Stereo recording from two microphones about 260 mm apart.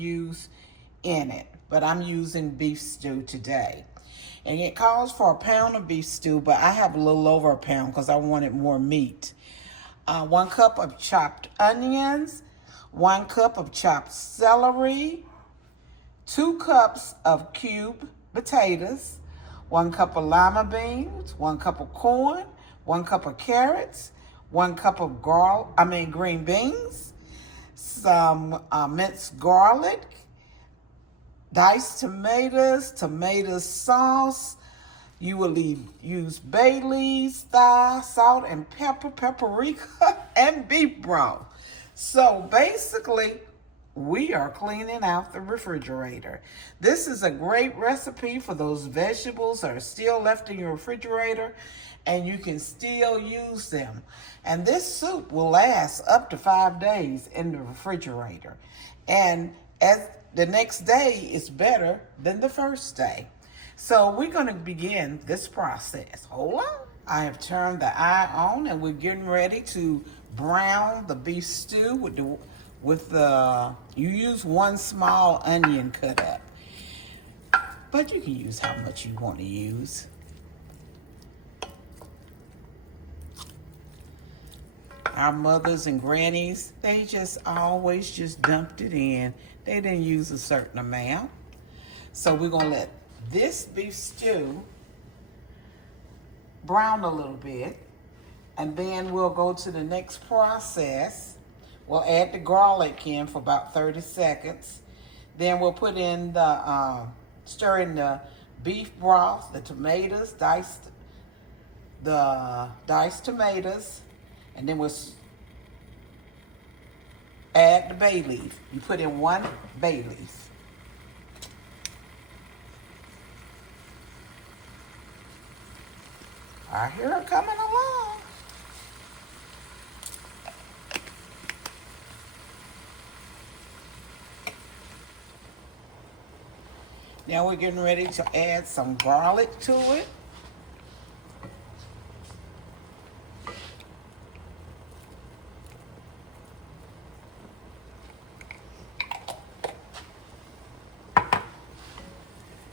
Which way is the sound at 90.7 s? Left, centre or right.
Right.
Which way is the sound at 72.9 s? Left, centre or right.
Right.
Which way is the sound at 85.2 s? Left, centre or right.
Right.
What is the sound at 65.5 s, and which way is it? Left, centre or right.
A woman's voice, centre.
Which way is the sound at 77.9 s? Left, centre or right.
Centre.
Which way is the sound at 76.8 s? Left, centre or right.
Right.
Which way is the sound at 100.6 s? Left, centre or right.
Right.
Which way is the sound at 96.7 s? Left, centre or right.
Centre.